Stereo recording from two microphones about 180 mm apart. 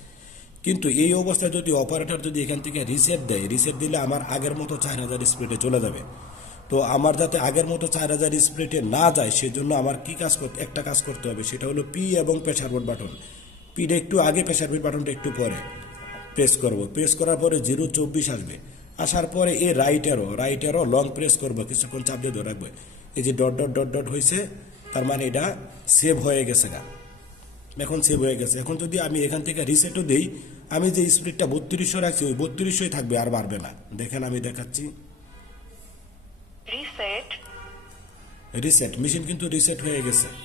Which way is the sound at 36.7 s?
Centre (ahead or behind).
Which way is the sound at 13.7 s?
45° left (ahead or behind).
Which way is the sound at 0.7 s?
40° left (ahead or behind).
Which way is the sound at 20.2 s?
40° left (ahead or behind).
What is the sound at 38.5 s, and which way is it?
A man's voice, 45° left (ahead or behind).